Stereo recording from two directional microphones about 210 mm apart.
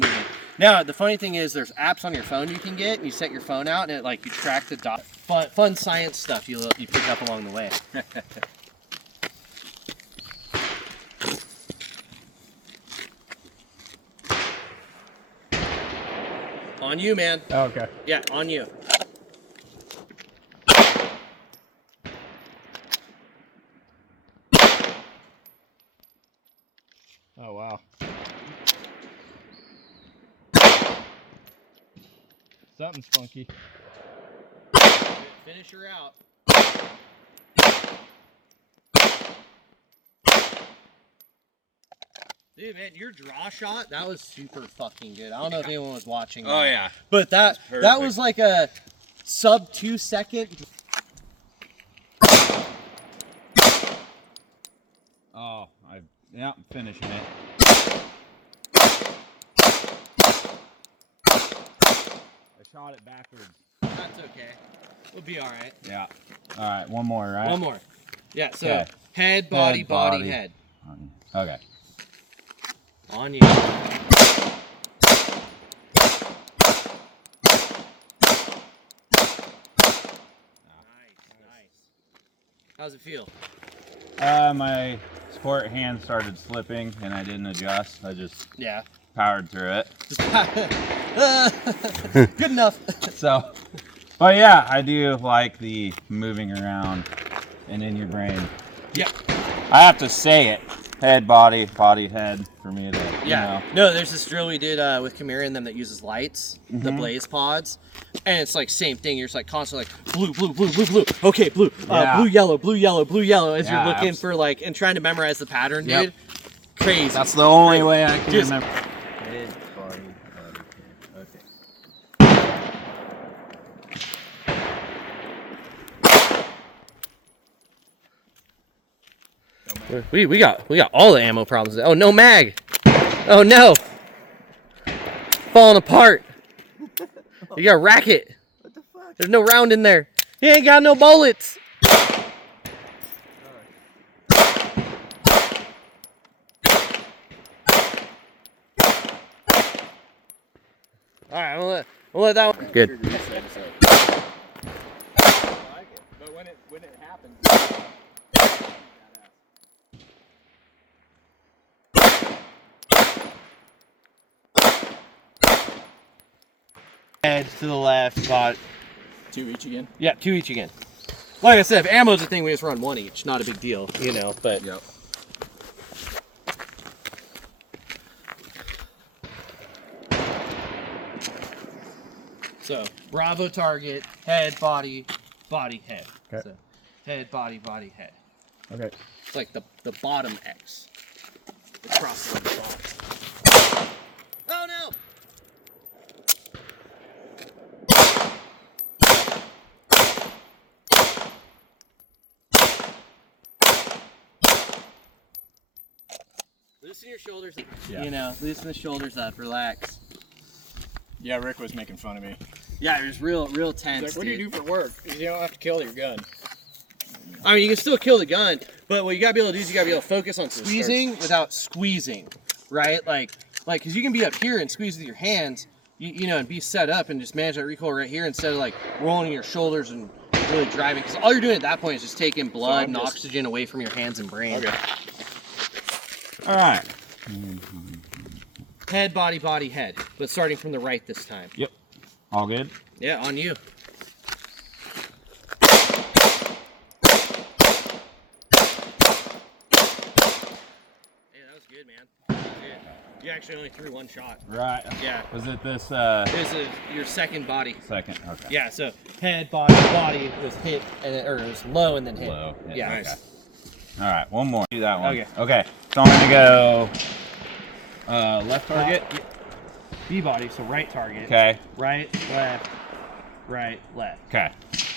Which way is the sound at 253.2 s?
70° right (ahead or behind).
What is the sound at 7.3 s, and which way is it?
Speech, 15° right (ahead or behind).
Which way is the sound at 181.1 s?
50° right (ahead or behind).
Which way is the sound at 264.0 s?
25° right (ahead or behind).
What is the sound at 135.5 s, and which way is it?
Speech, 20° right (ahead or behind).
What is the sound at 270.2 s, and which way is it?
Speech, 40° right (ahead or behind).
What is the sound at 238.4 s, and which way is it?
Speech, 55° right (ahead or behind).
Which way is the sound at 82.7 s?
65° right (ahead or behind).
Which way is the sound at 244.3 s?
15° right (ahead or behind).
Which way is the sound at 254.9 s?
50° right (ahead or behind).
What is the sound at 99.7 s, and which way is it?
Speech, 20° right (ahead or behind).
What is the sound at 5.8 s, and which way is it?
Speech, 55° right (ahead or behind).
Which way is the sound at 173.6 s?
35° left (ahead or behind).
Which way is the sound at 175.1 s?
20° right (ahead or behind).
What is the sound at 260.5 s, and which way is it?
Speech, 25° right (ahead or behind).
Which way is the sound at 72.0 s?
45° right (ahead or behind).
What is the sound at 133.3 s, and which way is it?
Speech, 25° right (ahead or behind).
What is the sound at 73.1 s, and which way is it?
Speech, 60° right (ahead or behind).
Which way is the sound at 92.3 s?
15° right (ahead or behind).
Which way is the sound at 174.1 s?
45° left (ahead or behind).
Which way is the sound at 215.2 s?
60° right (ahead or behind).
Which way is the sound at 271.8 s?
45° right (ahead or behind).